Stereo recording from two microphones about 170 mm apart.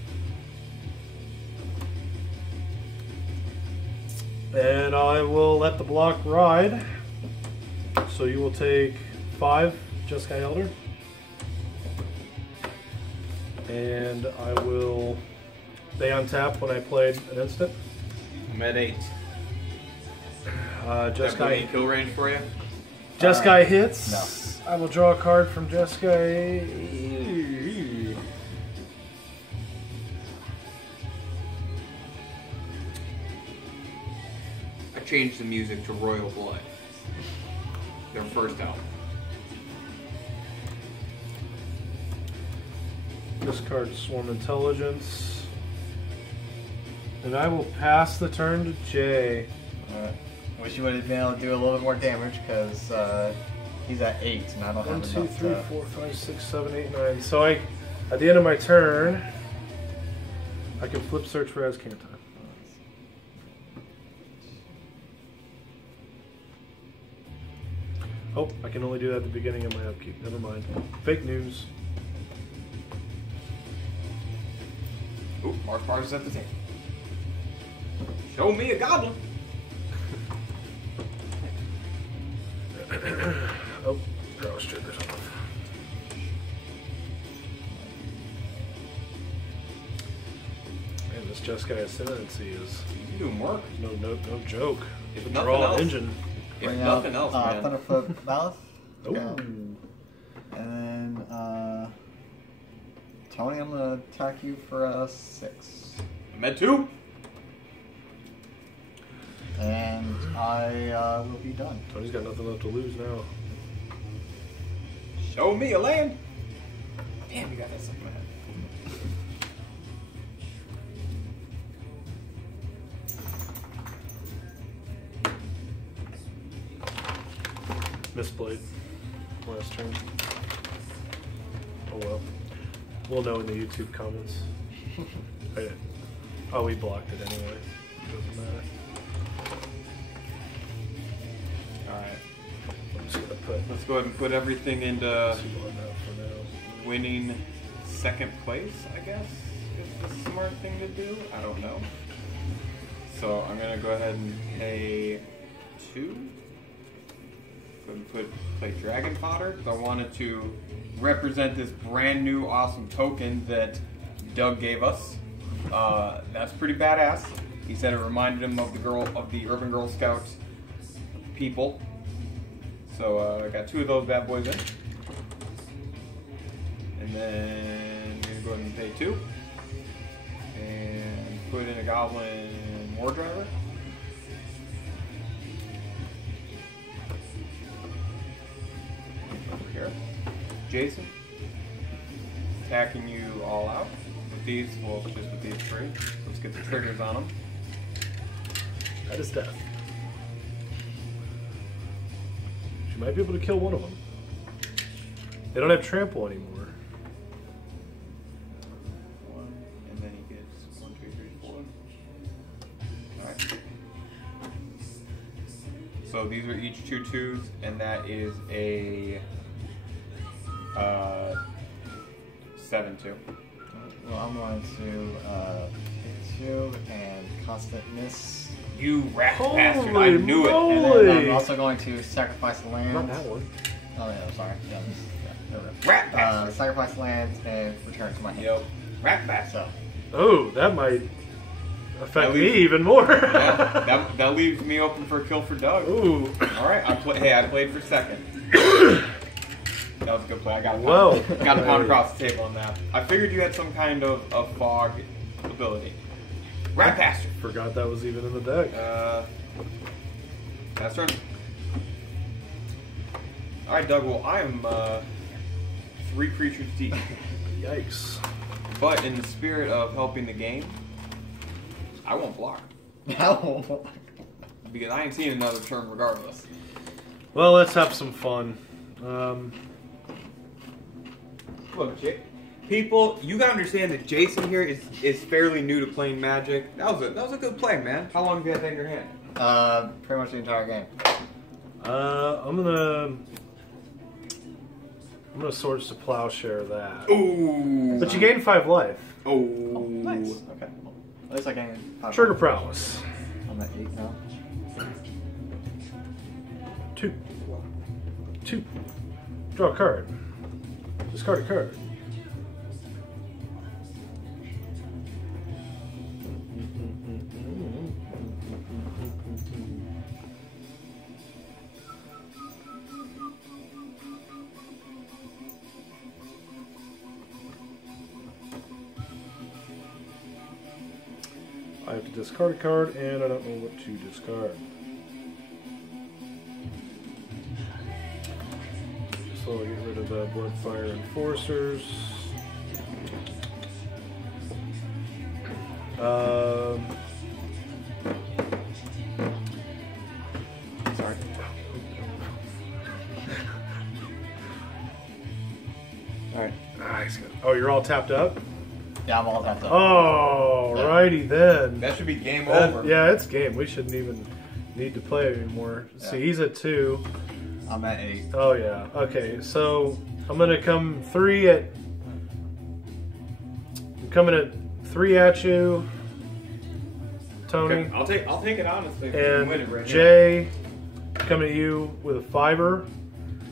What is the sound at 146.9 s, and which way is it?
A man's voice, 45° right (ahead or behind).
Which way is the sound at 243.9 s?
50° right (ahead or behind).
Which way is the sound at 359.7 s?
Centre (ahead or behind).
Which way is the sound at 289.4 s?
50° left (ahead or behind).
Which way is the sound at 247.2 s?
45° right (ahead or behind).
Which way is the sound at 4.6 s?
Centre (ahead or behind).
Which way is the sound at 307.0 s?
10° left (ahead or behind).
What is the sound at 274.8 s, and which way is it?
Speech, 50° right (ahead or behind).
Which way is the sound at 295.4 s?
5° left (ahead or behind).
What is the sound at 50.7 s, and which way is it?
Speech, 45° left (ahead or behind).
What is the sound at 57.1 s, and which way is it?
A man's voice, 5° left (ahead or behind).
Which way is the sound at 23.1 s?
Centre (ahead or behind).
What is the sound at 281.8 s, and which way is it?
Speech, 25° left (ahead or behind).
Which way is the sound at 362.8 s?
10° left (ahead or behind).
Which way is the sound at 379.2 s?
10° left (ahead or behind).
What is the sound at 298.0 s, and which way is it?
Speech, 10° left (ahead or behind).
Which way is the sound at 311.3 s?
Centre (ahead or behind).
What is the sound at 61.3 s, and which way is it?
Speech, centre (ahead or behind).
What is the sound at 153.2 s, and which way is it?
A man's voice, 50° right (ahead or behind).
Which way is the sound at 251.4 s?
30° right (ahead or behind).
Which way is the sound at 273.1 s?
50° left (ahead or behind).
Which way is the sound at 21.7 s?
75° right (ahead or behind).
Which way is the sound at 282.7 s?
65° left (ahead or behind).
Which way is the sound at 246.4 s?
Centre (ahead or behind).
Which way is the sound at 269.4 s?
45° right (ahead or behind).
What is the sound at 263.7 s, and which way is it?
Speech, 50° right (ahead or behind).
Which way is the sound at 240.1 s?
Centre (ahead or behind).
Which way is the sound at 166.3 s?
50° right (ahead or behind).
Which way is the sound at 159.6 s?
45° right (ahead or behind).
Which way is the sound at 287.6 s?
70° left (ahead or behind).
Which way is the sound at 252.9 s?
45° right (ahead or behind).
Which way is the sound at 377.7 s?
65° right (ahead or behind).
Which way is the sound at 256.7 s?
45° right (ahead or behind).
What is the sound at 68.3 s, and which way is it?
Speech, 5° left (ahead or behind).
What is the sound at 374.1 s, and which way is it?
Speech, centre (ahead or behind).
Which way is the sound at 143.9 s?
45° right (ahead or behind).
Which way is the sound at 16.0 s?
5° left (ahead or behind).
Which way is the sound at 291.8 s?
5° left (ahead or behind).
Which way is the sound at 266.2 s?
45° right (ahead or behind).